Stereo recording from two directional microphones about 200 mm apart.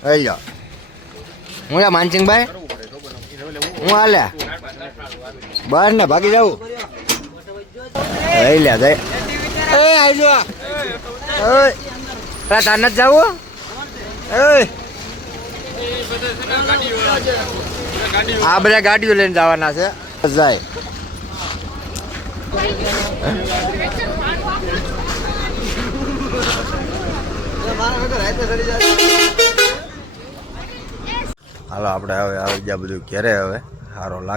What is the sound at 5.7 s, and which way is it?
Speech, 25° left (ahead or behind).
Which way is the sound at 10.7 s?
10° left (ahead or behind).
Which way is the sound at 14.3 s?
10° left (ahead or behind).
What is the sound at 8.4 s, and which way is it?
Speech, 15° left (ahead or behind).